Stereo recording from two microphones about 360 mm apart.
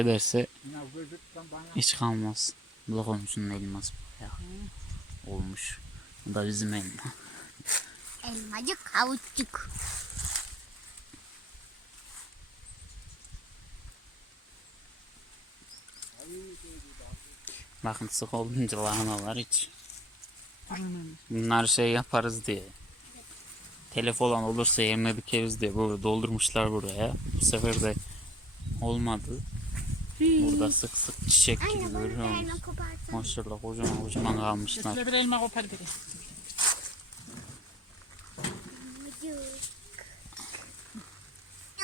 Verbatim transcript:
ederse hiç kalmaz. Lokumsunun elması bayağı olmuş. Bu da bizim elma. Elmacık havuççuk. Bakın sık olunca lahanalar hiç. Bunlar şey yaparız diye. Telef olan olursa yerine dikeriz diye böyle doldurmuşlar buraya. Bu sefer de olmadı. Burada sık sık çiçek gibi görüyoruz. Maşallah kocaman kocaman kalmışlar. Şöyle bir elma kopar biri.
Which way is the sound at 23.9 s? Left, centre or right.
Centre.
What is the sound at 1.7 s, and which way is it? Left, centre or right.
Speech, centre.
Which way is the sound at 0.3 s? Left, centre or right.
Centre.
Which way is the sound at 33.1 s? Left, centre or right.
Centre.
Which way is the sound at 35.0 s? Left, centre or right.
Centre.